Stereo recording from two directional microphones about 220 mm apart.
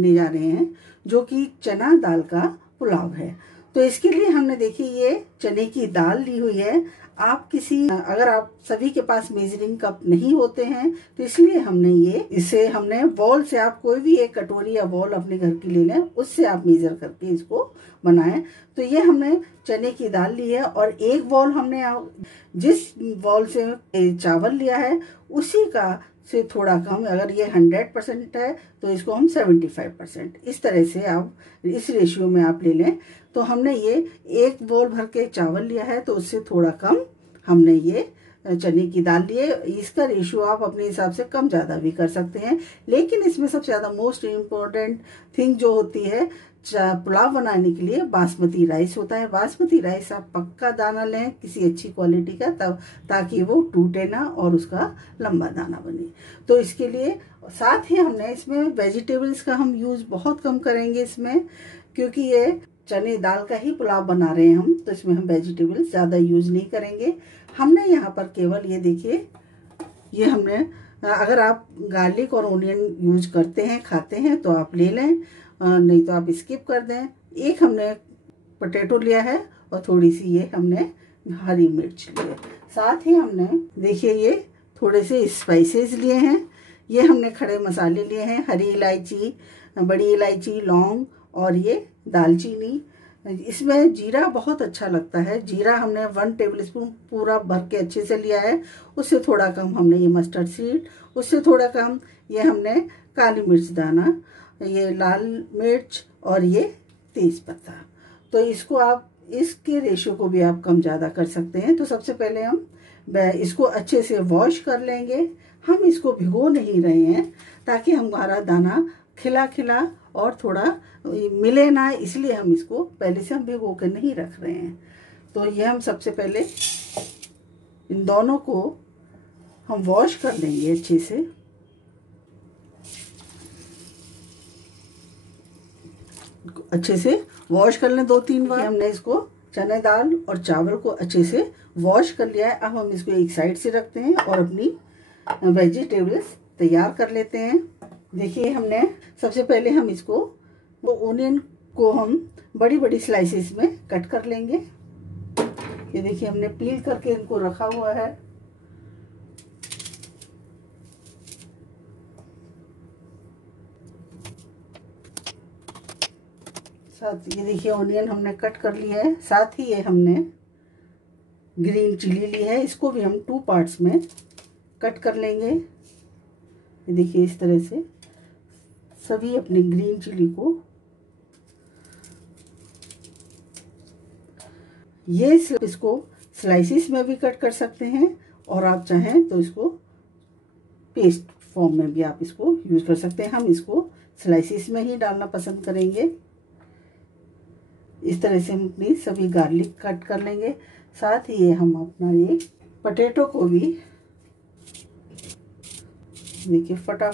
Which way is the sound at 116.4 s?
50° left (ahead or behind).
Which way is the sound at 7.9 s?
40° left (ahead or behind).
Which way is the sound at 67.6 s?
40° left (ahead or behind).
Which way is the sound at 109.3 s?
40° left (ahead or behind).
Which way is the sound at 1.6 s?
40° left (ahead or behind).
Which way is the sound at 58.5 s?
45° left (ahead or behind).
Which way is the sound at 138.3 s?
50° left (ahead or behind).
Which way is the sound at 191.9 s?
30° left (ahead or behind).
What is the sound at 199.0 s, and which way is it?
Speech, 30° left (ahead or behind).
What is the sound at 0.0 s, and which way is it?
Speech, 45° left (ahead or behind).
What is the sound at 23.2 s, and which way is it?
Speech, 35° left (ahead or behind).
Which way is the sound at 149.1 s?
40° left (ahead or behind).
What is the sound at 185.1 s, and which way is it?
Speech, 35° left (ahead or behind).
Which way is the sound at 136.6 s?
50° left (ahead or behind).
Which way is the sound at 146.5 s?
40° left (ahead or behind).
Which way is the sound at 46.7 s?
40° left (ahead or behind).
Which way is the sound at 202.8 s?
50° left (ahead or behind).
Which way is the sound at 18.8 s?
40° left (ahead or behind).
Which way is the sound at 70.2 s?
50° left (ahead or behind).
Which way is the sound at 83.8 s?
50° left (ahead or behind).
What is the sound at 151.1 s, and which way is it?
A woman's voice, 40° left (ahead or behind).